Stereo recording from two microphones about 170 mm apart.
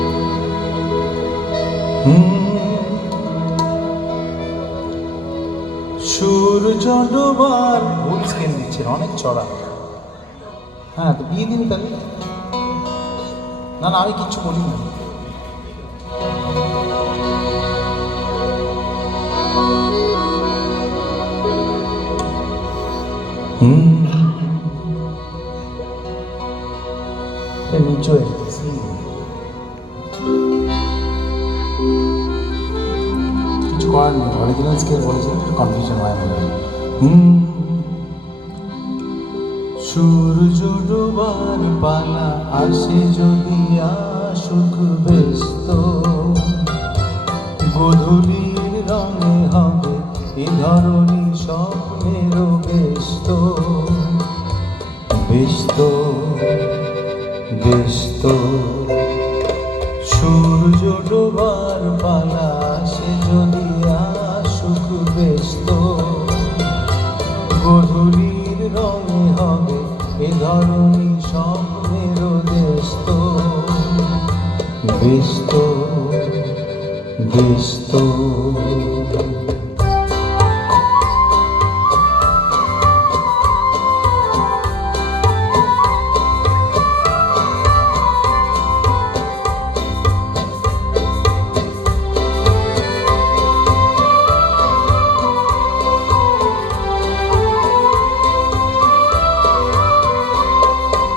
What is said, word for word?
সূর্য ডোবার ভুল স্কেল দিচ্ছেন, অনেক চড়া। হ্যাঁ তো বিয়ে দিন তাহলে। না না আমি কিচ্ছু বলি না। নিচে কিছু করার নেই, অরিজিনাল স্কেল বলেছিলাম, একটু কনফিউশন হয় মনে হয়। সূর্য ডোবার পালা আসে যদি আসুক ব্যস্ত, গোধূলির রঙে হবে এ ধরনী স্বপ্নেরও ব্যস্ত ব্যস্ত ব্যস্ত। সূর্য ডোবার পালা আসে যদি আসুক ব্যস্ত, গোধূলির রঙে হবে এ ধরনী স্বপ্নেরও ব্যস্ত ব্যস্ত ব্যস্ত।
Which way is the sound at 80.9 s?
30° left (ahead or behind).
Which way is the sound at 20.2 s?
30° left (ahead or behind).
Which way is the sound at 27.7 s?
30° left (ahead or behind).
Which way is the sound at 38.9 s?
30° left (ahead or behind).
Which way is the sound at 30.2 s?
30° left (ahead or behind).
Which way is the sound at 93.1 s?
30° left (ahead or behind).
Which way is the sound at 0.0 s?
30° left (ahead or behind).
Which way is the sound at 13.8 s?
30° left (ahead or behind).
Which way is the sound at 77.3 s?
30° left (ahead or behind).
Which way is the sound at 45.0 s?
30° left (ahead or behind).